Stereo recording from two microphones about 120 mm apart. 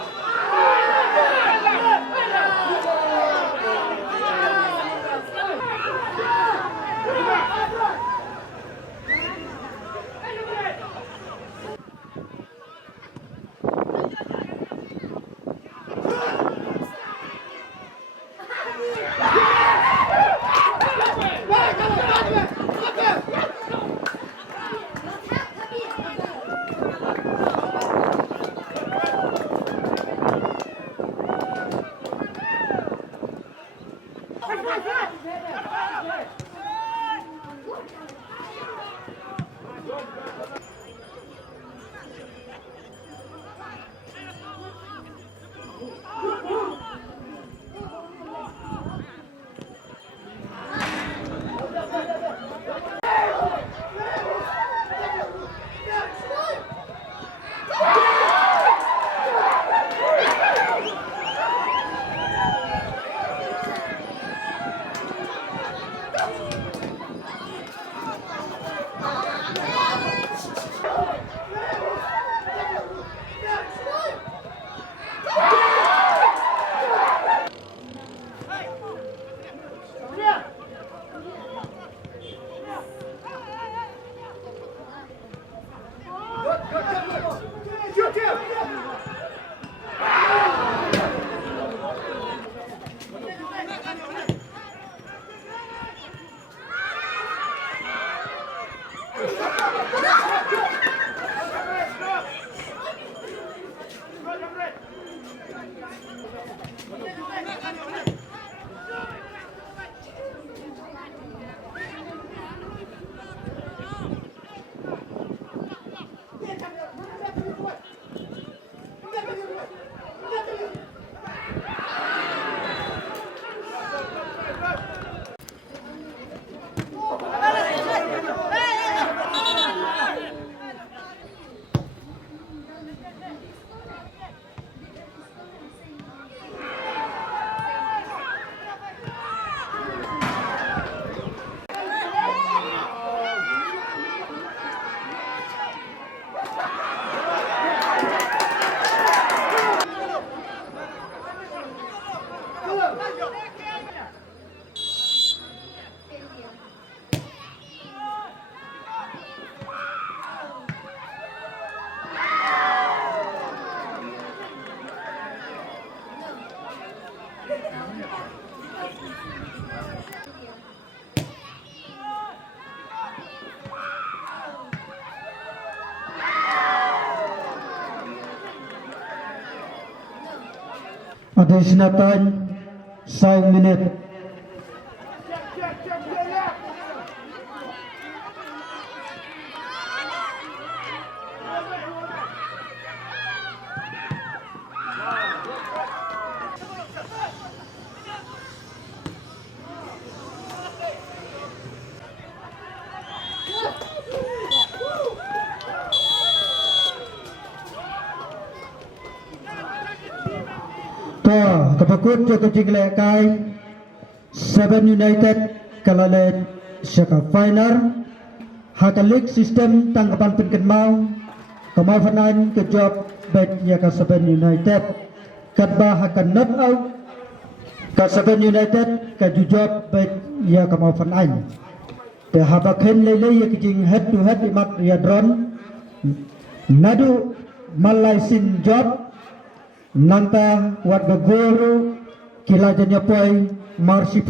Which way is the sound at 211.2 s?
30° right (ahead or behind).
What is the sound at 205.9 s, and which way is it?
Smoke detector, centre (ahead or behind).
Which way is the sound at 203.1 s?
5° right (ahead or behind).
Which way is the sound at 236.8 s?
40° right (ahead or behind).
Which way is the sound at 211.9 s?
30° right (ahead or behind).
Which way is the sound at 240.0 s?
40° right (ahead or behind).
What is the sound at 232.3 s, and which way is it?
A man's voice, 35° right (ahead or behind).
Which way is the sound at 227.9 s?
35° right (ahead or behind).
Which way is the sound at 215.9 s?
30° right (ahead or behind).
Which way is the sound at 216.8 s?
30° right (ahead or behind).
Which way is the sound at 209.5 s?
10° left (ahead or behind).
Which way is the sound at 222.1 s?
30° right (ahead or behind).